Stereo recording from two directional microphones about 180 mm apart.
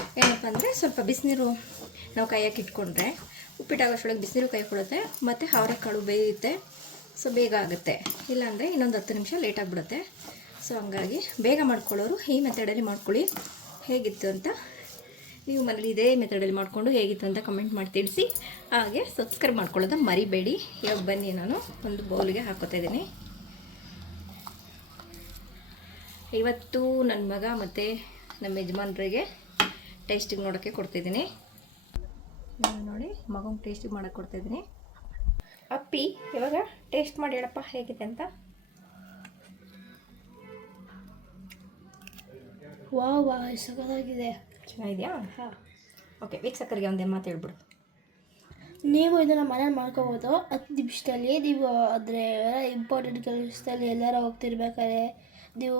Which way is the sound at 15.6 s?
45° left (ahead or behind).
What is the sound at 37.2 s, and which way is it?
A woman's voice, 10° right (ahead or behind).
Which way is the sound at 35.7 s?
10° right (ahead or behind).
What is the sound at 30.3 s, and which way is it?
Speech, 55° left (ahead or behind).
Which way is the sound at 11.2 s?
55° left (ahead or behind).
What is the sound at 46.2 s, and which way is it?
A woman's voice, 5° right (ahead or behind).